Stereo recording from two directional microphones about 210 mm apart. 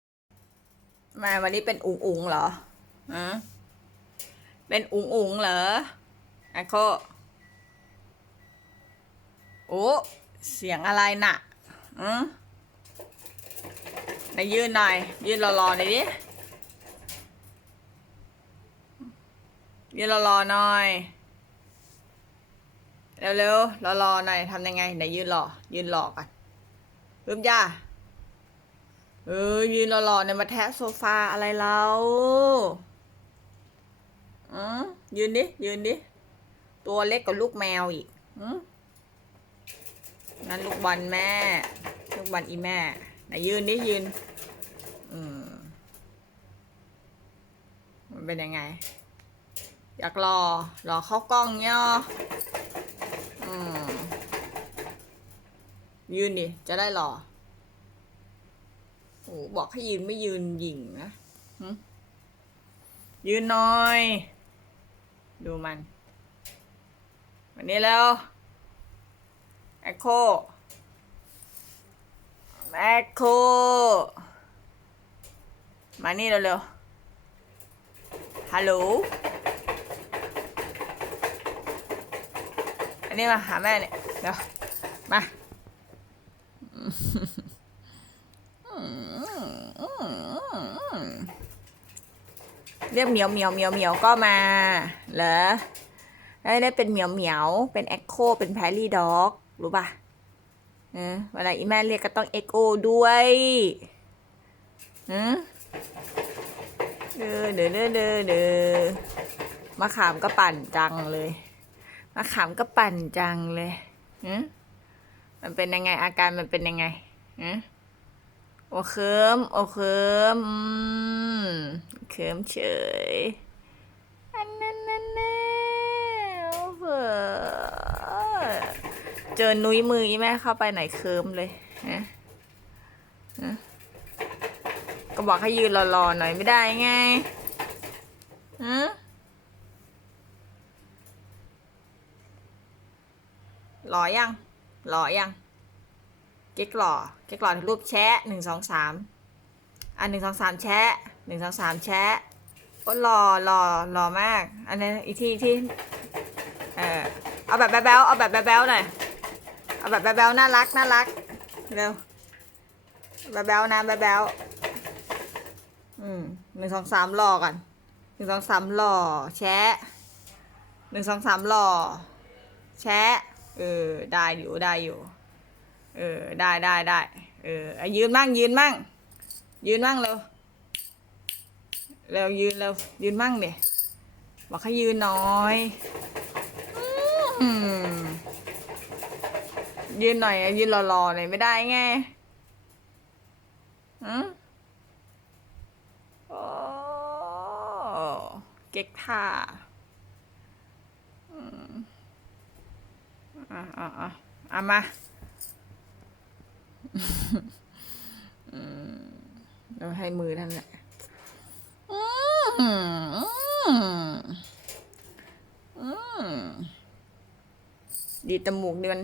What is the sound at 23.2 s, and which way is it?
Speech, 10° right (ahead or behind).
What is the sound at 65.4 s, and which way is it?
Speech, 10° right (ahead or behind).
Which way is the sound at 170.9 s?
15° right (ahead or behind).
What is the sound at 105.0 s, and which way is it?
Speech, 15° right (ahead or behind).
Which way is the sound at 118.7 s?
10° right (ahead or behind).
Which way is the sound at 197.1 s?
10° right (ahead or behind).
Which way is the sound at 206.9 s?
20° right (ahead or behind).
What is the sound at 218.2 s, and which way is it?
Speech, 10° right (ahead or behind).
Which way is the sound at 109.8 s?
10° right (ahead or behind).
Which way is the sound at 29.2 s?
20° right (ahead or behind).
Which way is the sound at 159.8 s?
10° right (ahead or behind).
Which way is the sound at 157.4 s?
10° right (ahead or behind).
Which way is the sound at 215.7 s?
20° right (ahead or behind).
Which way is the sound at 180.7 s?
55° right (ahead or behind).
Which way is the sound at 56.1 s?
20° right (ahead or behind).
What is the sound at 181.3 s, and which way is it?
Music, 55° right (ahead or behind).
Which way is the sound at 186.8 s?
20° right (ahead or behind).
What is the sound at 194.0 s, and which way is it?
Speech, 15° right (ahead or behind).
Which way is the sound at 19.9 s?
10° right (ahead or behind).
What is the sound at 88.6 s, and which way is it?
Wail, 20° right (ahead or behind).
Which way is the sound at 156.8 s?
10° right (ahead or behind).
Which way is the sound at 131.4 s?
10° right (ahead or behind).